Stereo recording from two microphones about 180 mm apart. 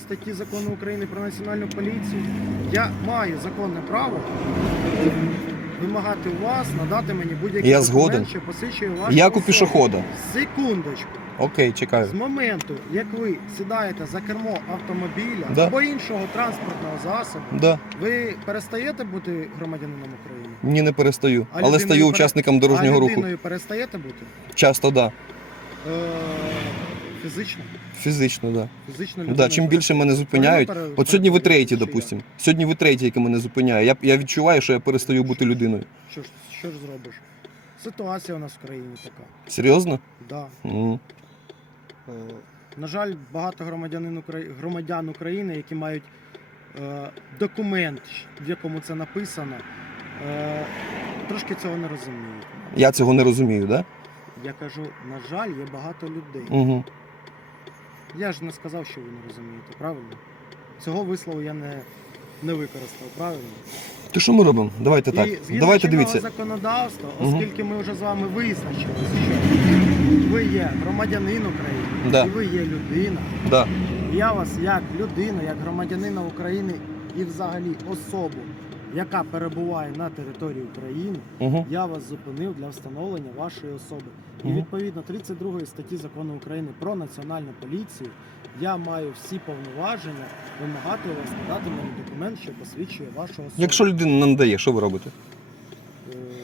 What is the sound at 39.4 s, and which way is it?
Speech, 55° right (ahead or behind).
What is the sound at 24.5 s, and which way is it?
Speech, 60° right (ahead or behind).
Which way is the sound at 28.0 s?
55° right (ahead or behind).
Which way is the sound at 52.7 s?
55° right (ahead or behind).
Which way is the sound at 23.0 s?
20° right (ahead or behind).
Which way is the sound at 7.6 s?
55° right (ahead or behind).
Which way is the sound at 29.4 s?
55° right (ahead or behind).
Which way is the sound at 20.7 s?
55° right (ahead or behind).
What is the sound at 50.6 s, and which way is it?
Boat, centre (ahead or behind).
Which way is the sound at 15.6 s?
55° right (ahead or behind).